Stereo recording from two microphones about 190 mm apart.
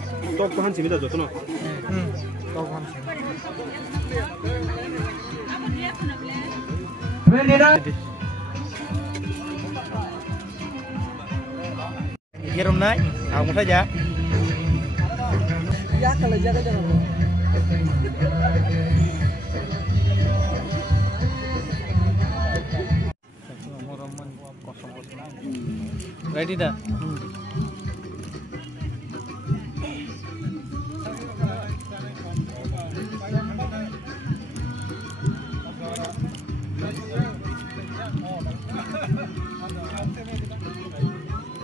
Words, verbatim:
떡도 한 짐이다 줬잖아. 응. 떡 한 짐. Kia hôm nay, nào một thấy giá. Giá là giá cái nào? Ready dah?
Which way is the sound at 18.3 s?
45° right (ahead or behind).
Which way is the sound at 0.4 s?
40° right (ahead or behind).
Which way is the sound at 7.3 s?
50° right (ahead or behind).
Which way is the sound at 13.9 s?
25° right (ahead or behind).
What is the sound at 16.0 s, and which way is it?
Speech, 50° right (ahead or behind).